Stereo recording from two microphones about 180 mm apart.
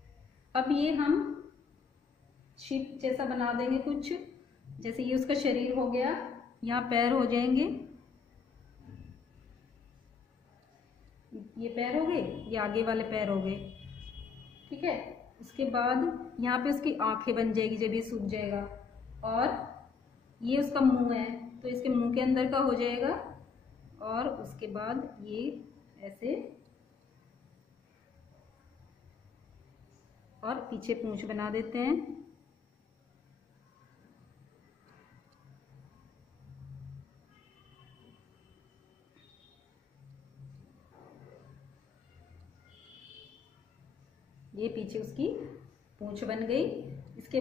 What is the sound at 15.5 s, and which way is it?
A woman's voice, 25° right (ahead or behind).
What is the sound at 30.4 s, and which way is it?
A woman's voice, 25° right (ahead or behind).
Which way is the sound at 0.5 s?
35° right (ahead or behind).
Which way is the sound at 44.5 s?
25° right (ahead or behind).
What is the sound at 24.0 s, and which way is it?
A woman's voice, 25° right (ahead or behind).